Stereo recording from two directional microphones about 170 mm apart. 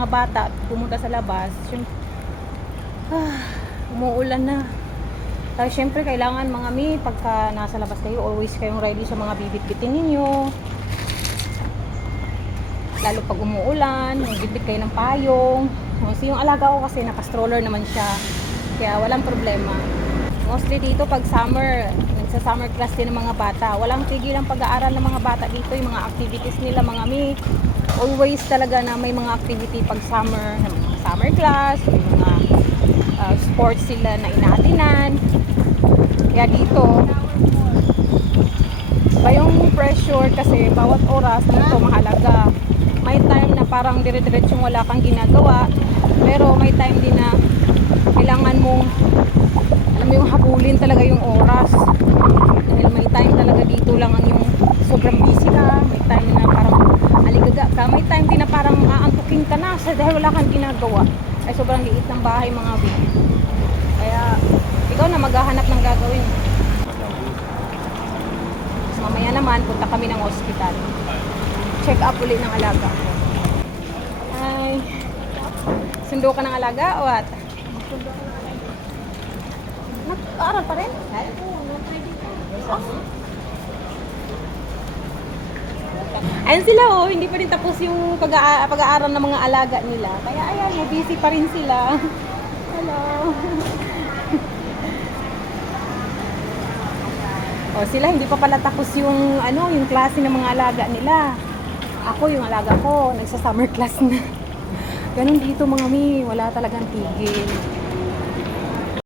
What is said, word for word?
mga bata pumunta sa labas, ah, umuulan na. Tapos syempre kailangan mga mi, pagka nasa labas kayo, always kayong ready sa mga bibit-bitin ninyo. Lalo pag umuulan, magbibit kayo ng payong. Kasi yung alaga ko kasi naka-stroller naman siya, kaya walang problema. Mostly dito pag summer, nagsa-summer class din ng mga bata. Walang tigil ang pag-aaral ng mga bata dito, yung mga activities nila mga mi. Always talaga na may mga activity pag summer, mga summer class, may mga uh, sports sila na inaatinan. Kaya dito, ba yung pressure kasi bawat oras dito mahalaga. May time na parang dire-diretsong wala kang ginagawa, pero may time din na kailangan mong, alam mo yung habulin talaga yung oras. Dahil may time talaga dito lang ang yung sobrang busy ka, may time na parang aligaga ka, may time din na parang aantukin ka na sa dahil wala kang ginagawa. Ay sobrang liit ng bahay mga baby. Kaya ikaw na maghahanap ng gagawin. Mamaya naman punta kami ng hospital. Check up ulit ng alaga. Ay, sundo ka ng alaga o what? Nag-aaral pa rin? Oh. Ayan sila oh, hindi pa rin tapos yung pag-aaral ng mga alaga nila. Kaya ayan, busy pa rin sila. Hello. O sila hindi pa pala tapos yung ano, yung klase ng mga alaga nila. Ako yung alaga ko, nagsa-summer class na. Ganun dito mga mi, wala talagang tigil.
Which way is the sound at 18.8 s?
15° right (ahead or behind).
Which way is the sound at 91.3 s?
25° right (ahead or behind).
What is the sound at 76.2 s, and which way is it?
Speech, centre (ahead or behind).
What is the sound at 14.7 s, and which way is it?
A woman's voice, 15° right (ahead or behind).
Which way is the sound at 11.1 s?
70° left (ahead or behind).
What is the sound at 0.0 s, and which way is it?
Speech, 15° right (ahead or behind).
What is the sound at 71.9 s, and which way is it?
Speech, 10° right (ahead or behind).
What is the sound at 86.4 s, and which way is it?
A woman's voice, 15° right (ahead or behind).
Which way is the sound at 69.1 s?
15° right (ahead or behind).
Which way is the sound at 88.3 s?
20° right (ahead or behind).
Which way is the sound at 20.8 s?
10° right (ahead or behind).